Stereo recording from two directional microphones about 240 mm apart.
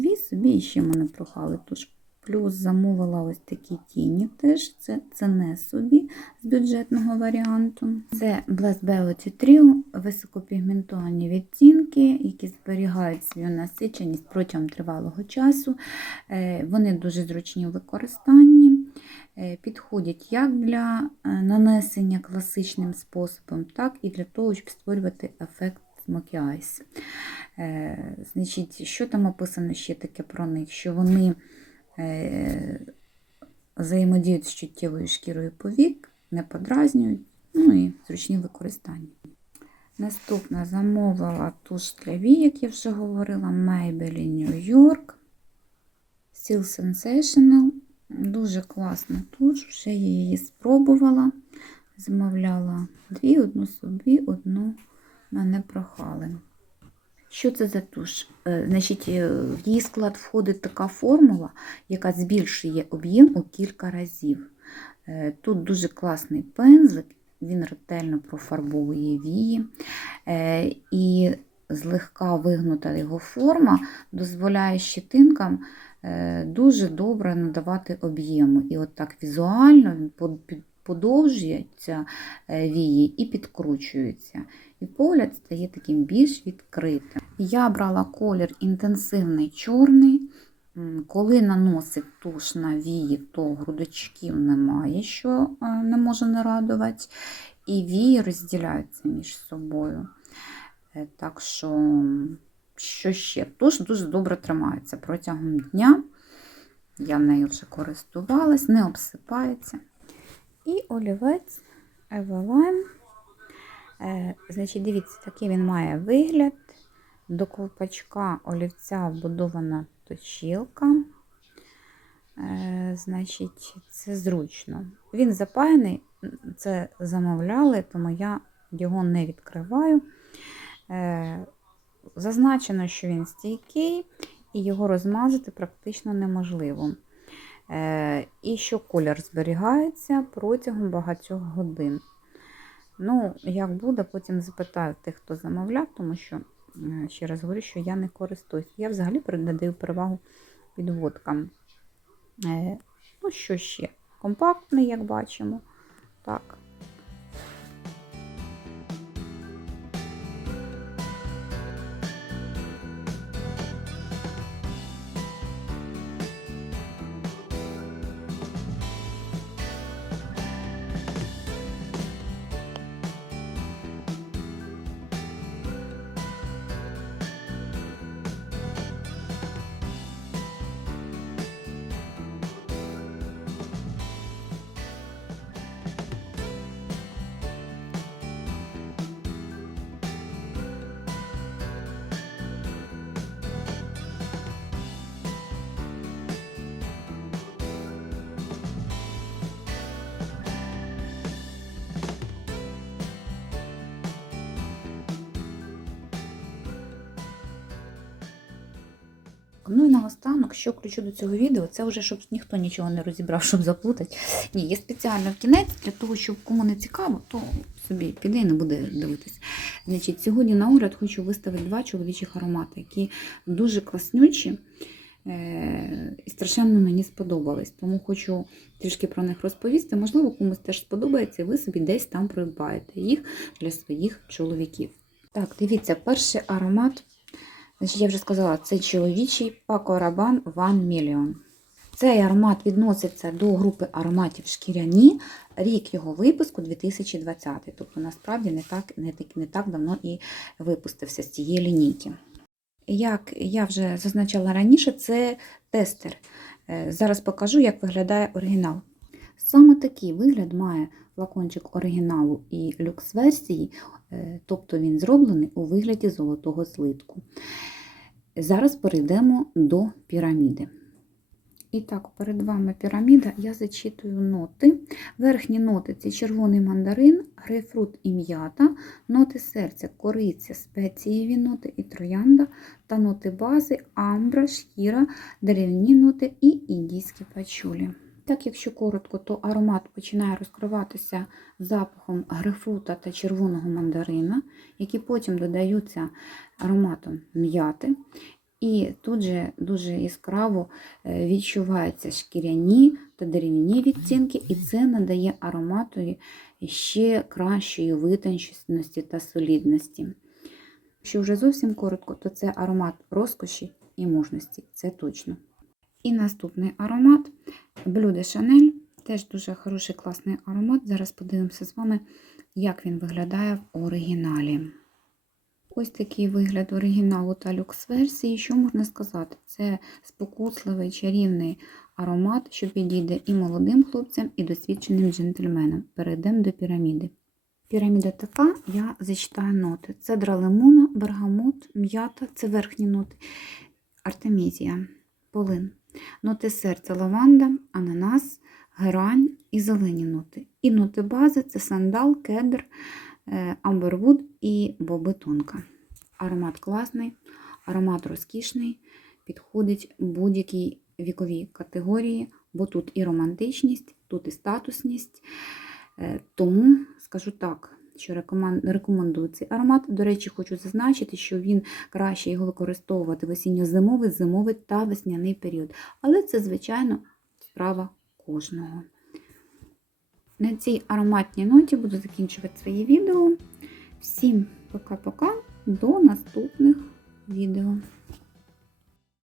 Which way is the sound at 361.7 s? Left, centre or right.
Centre.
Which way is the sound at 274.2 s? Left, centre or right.
Left.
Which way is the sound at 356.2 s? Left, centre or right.
Centre.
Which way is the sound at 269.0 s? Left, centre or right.
Centre.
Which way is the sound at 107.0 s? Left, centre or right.
Centre.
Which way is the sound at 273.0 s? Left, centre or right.
Centre.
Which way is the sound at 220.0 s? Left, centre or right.
Centre.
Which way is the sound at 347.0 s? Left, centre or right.
Centre.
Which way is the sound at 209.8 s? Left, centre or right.
Centre.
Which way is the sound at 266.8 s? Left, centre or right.
Right.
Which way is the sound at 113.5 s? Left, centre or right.
Centre.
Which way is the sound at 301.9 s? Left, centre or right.
Centre.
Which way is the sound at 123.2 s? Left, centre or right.
Centre.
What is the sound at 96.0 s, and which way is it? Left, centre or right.
Speech, centre.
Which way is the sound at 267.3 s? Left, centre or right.
Centre.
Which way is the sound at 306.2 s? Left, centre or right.
Centre.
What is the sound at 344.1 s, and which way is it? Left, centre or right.
Speech, centre.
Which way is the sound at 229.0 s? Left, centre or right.
Centre.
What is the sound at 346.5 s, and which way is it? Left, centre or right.
Speech, centre.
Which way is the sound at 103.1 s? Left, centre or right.
Centre.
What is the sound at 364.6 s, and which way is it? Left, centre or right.
Speech, centre.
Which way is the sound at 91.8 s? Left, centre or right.
Centre.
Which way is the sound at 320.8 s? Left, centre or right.
Centre.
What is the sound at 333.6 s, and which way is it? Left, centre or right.
Speech, centre.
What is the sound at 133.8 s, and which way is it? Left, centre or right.
A woman's voice, centre.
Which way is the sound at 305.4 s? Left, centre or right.
Right.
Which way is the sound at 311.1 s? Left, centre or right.
Centre.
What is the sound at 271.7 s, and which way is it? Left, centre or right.
Speech, left.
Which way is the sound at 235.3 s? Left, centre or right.
Centre.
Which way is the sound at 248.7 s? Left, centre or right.
Centre.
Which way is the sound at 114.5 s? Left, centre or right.
Centre.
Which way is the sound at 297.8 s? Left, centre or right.
Centre.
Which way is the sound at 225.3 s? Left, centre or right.
Centre.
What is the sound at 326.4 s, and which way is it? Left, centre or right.
Speech, centre.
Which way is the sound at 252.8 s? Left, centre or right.
Centre.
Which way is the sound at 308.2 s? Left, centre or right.
Centre.